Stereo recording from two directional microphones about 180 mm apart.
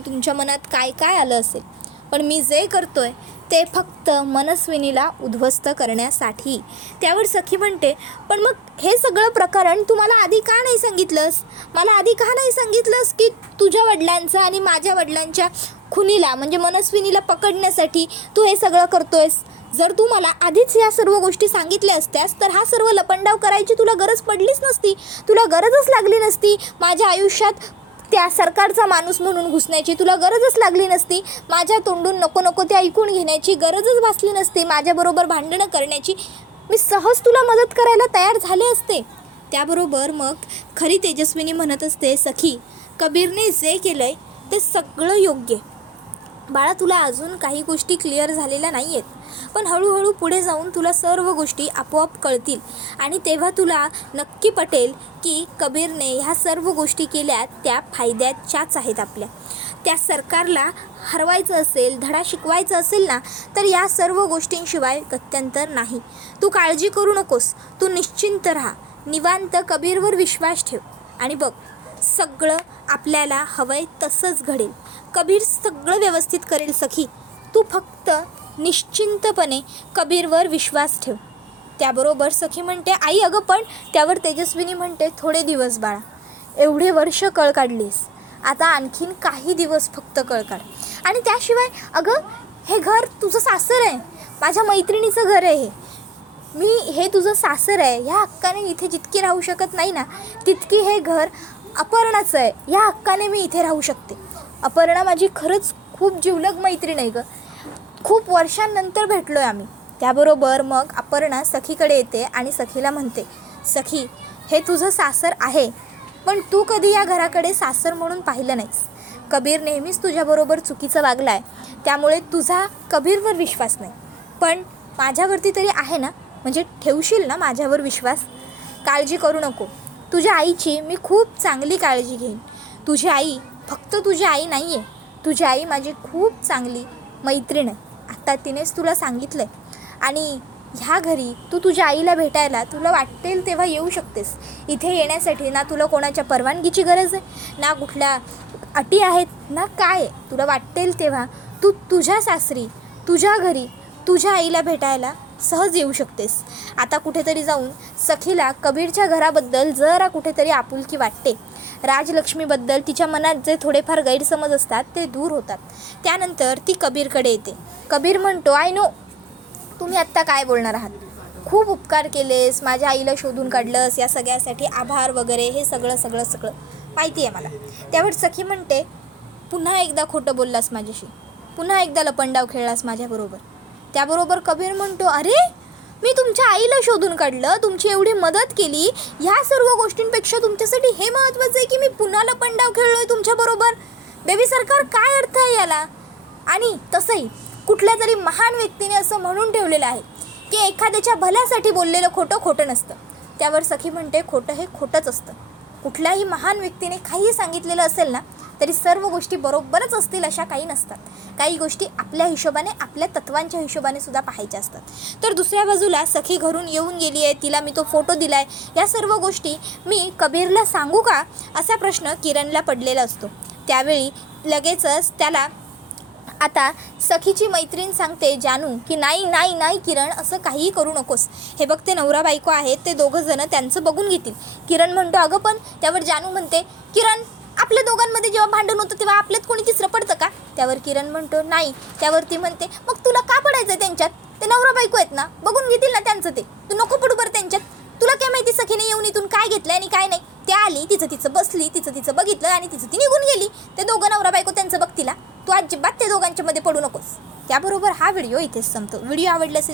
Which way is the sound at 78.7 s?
20° right (ahead or behind).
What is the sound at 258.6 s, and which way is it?
A woman's voice, centre (ahead or behind).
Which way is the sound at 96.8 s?
5° right (ahead or behind).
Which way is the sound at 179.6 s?
25° right (ahead or behind).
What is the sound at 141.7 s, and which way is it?
A child's voice, 5° right (ahead or behind).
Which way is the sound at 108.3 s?
15° right (ahead or behind).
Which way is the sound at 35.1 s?
30° right (ahead or behind).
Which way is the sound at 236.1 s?
20° right (ahead or behind).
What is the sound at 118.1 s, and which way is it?
A woman's voice, 15° right (ahead or behind).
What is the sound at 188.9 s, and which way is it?
A woman's voice, 25° right (ahead or behind).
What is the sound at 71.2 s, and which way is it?
A woman's voice, 30° right (ahead or behind).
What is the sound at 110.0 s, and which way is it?
A woman's voice, centre (ahead or behind).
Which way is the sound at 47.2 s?
30° right (ahead or behind).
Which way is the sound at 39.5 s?
40° right (ahead or behind).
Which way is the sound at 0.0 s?
45° right (ahead or behind).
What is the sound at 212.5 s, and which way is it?
A woman's voice, 20° right (ahead or behind).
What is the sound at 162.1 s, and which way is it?
Speech, 5° right (ahead or behind).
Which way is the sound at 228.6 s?
10° right (ahead or behind).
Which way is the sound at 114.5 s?
10° right (ahead or behind).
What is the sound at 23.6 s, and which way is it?
A woman's voice, 25° right (ahead or behind).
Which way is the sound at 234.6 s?
10° right (ahead or behind).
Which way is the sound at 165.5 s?
15° right (ahead or behind).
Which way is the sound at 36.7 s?
15° right (ahead or behind).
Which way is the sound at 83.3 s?
10° right (ahead or behind).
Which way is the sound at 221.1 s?
25° right (ahead or behind).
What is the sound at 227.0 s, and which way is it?
A woman's voice, 20° right (ahead or behind).